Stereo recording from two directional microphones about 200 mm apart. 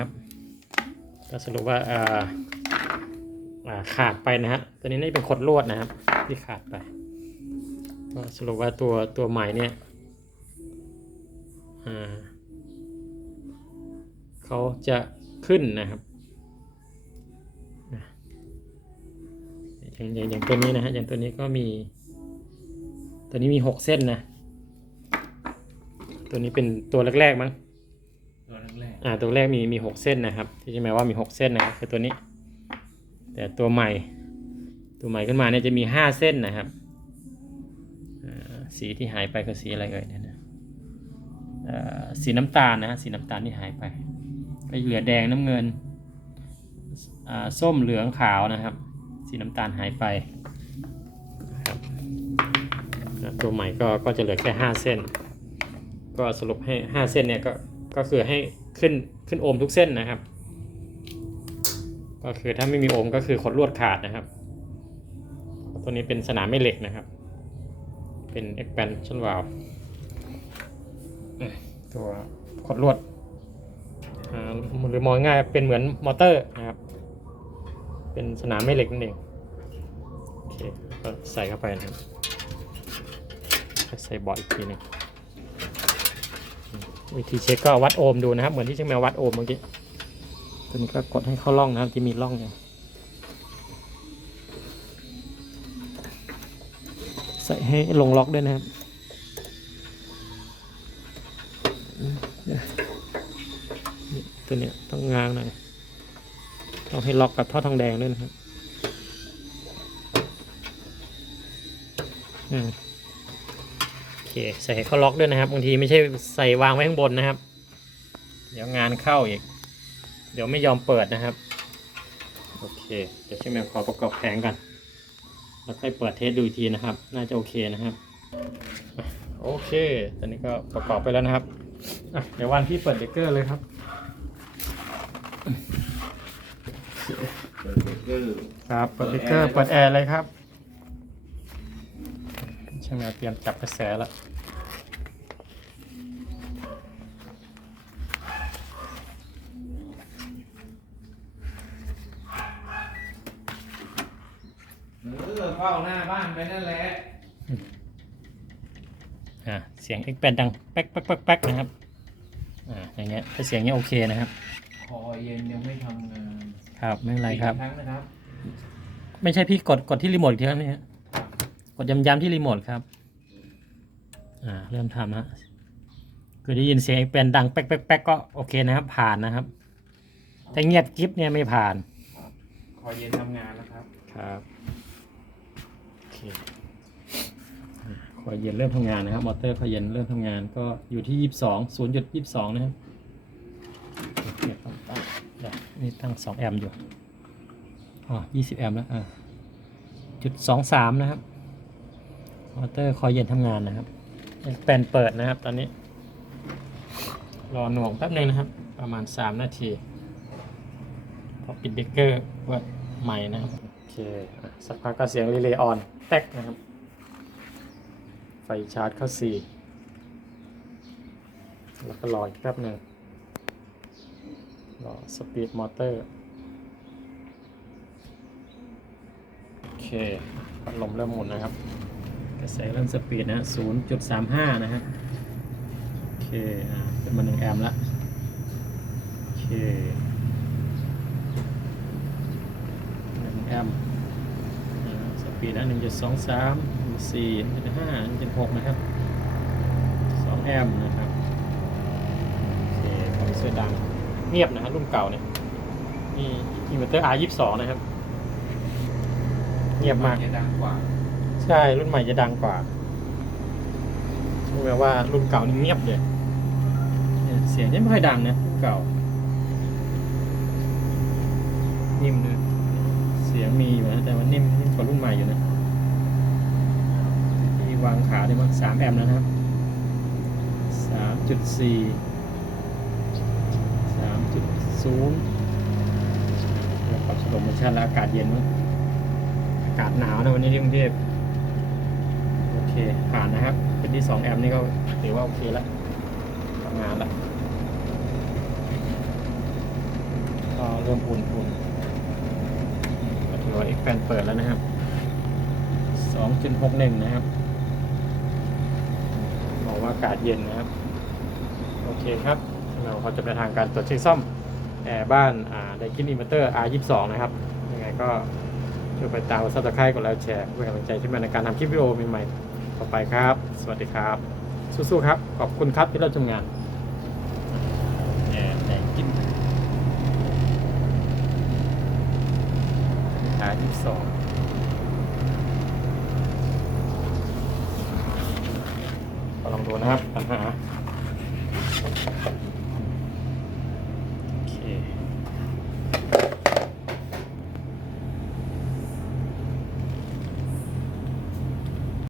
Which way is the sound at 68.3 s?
5° left (ahead or behind).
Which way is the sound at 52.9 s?
Centre (ahead or behind).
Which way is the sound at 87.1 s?
Centre (ahead or behind).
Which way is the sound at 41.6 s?
5° left (ahead or behind).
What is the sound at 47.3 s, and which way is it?
Speech, 10° left (ahead or behind).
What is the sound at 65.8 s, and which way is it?
Speech, centre (ahead or behind).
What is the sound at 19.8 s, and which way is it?
Speech, centre (ahead or behind).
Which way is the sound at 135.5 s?
20° right (ahead or behind).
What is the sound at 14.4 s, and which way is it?
Speech, centre (ahead or behind).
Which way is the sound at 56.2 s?
5° left (ahead or behind).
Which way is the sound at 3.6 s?
Centre (ahead or behind).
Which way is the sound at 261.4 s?
Centre (ahead or behind).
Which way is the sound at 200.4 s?
10° left (ahead or behind).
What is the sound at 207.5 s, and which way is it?
Speech, centre (ahead or behind).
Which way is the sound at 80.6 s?
Centre (ahead or behind).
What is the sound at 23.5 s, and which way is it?
Speech, 5° left (ahead or behind).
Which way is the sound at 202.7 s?
10° left (ahead or behind).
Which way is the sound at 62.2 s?
Centre (ahead or behind).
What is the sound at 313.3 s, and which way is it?
Speech, 5° left (ahead or behind).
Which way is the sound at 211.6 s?
5° left (ahead or behind).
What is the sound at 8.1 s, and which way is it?
Speech, centre (ahead or behind).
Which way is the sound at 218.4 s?
Centre (ahead or behind).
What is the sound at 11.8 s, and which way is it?
Speech, centre (ahead or behind).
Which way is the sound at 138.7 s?
Centre (ahead or behind).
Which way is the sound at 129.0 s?
Centre (ahead or behind).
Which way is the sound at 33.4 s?
Centre (ahead or behind).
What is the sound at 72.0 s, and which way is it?
Speech, 10° left (ahead or behind).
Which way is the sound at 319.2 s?
10° left (ahead or behind).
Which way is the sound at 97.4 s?
10° left (ahead or behind).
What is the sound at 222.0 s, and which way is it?
Speech, 5° left (ahead or behind).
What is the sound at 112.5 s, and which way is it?
Speech, 10° left (ahead or behind).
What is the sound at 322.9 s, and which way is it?
Speech, 10° left (ahead or behind).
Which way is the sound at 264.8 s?
Centre (ahead or behind).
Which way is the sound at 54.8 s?
5° right (ahead or behind).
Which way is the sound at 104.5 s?
10° left (ahead or behind).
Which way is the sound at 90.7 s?
10° left (ahead or behind).